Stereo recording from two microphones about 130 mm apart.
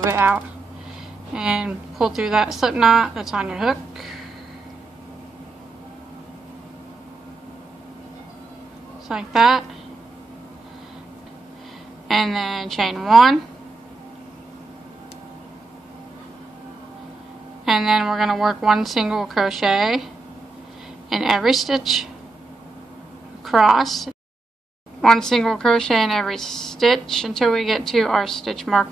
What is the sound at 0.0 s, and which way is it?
Speech, 20° right (ahead or behind).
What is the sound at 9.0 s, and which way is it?
A woman's voice, 5° right (ahead or behind).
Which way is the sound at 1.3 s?
5° right (ahead or behind).